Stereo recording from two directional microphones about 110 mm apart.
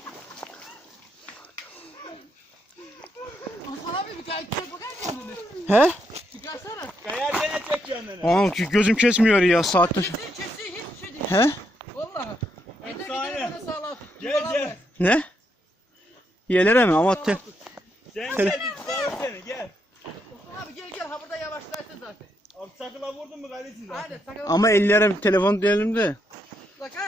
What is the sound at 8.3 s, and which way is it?
Speech, 5° left (ahead or behind).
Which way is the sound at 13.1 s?
10° left (ahead or behind).